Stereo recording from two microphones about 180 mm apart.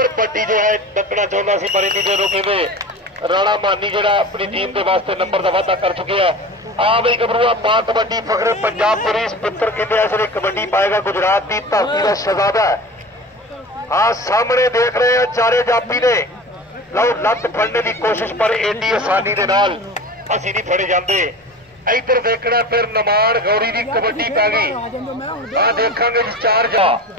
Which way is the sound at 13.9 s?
15° left (ahead or behind).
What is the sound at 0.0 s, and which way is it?
A man's voice, 50° right (ahead or behind).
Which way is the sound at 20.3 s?
40° right (ahead or behind).